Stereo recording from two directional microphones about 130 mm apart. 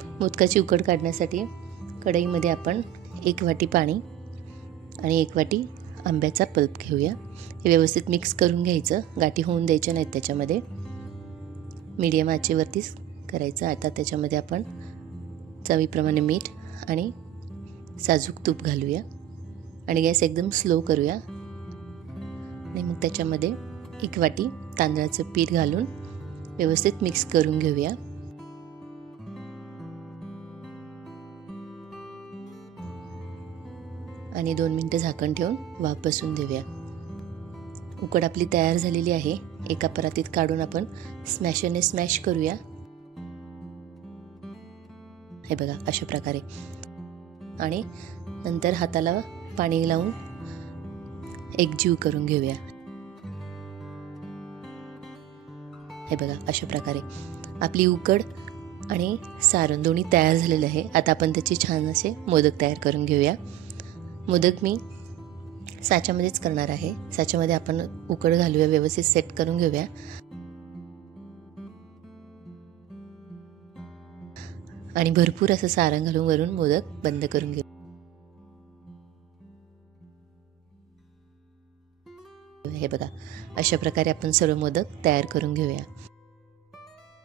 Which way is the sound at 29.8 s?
Centre (ahead or behind).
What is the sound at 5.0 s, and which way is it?
A woman's voice, 90° right.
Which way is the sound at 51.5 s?
90° right.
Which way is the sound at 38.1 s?
90° right.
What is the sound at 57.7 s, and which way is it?
A woman's voice, 90° right.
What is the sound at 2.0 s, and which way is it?
Speech, 75° right (ahead or behind).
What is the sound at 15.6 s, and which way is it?
A woman's voice, 90° right.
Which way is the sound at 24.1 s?
90° right.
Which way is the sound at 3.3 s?
90° right.